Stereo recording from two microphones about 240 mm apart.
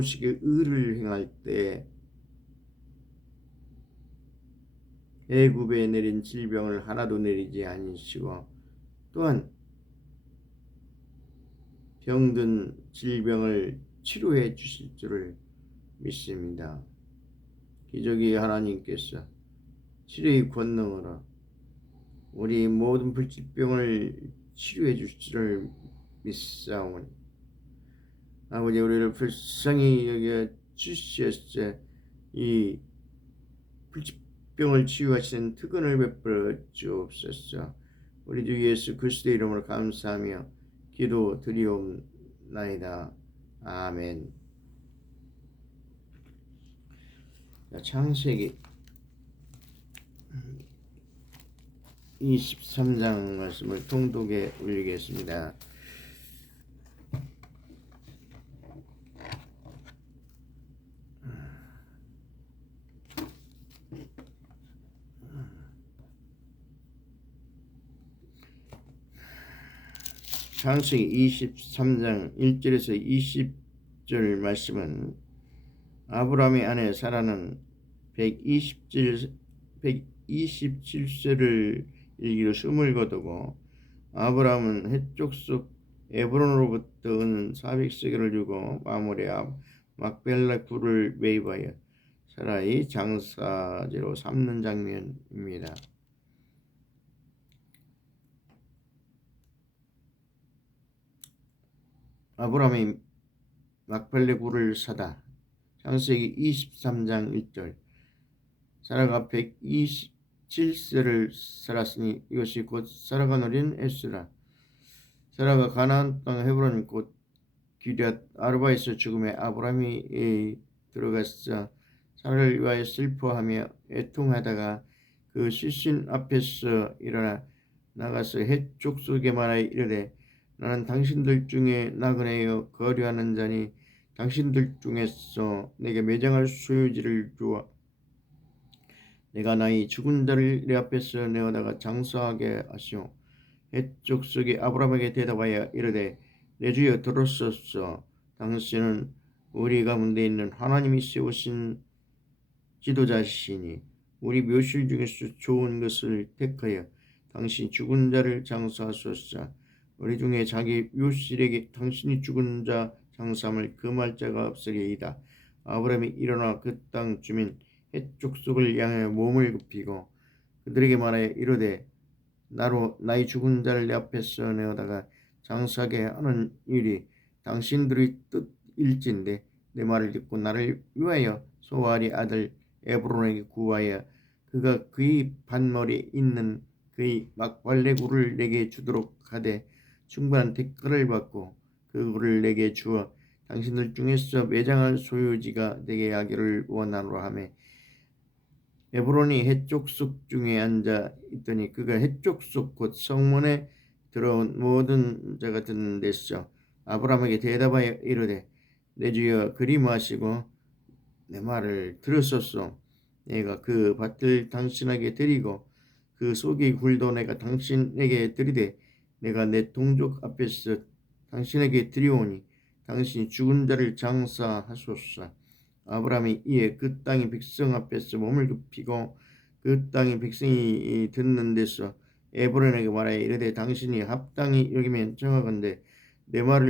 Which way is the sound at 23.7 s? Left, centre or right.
Centre.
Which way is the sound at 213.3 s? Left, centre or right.
Centre.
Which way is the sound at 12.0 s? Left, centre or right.
Right.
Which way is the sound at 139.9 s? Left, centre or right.
Centre.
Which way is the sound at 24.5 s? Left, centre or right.
Centre.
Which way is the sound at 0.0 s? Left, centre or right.
Centre.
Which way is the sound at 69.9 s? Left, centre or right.
Left.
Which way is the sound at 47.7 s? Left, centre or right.
Right.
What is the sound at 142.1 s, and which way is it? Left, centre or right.
Speech, centre.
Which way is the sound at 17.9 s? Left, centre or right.
Centre.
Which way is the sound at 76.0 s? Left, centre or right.
Centre.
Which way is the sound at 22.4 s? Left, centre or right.
Centre.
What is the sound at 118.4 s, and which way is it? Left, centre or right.
Speech, centre.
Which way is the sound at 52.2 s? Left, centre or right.
Centre.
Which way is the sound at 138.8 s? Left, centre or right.
Centre.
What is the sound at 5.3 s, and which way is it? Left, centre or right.
Speech, centre.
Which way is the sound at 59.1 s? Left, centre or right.
Left.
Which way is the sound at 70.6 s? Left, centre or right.
Centre.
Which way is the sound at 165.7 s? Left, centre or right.
Centre.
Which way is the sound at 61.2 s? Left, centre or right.
Centre.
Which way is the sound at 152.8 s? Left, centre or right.
Centre.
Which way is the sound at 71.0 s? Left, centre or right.
Centre.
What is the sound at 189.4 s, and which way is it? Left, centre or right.
Speech, centre.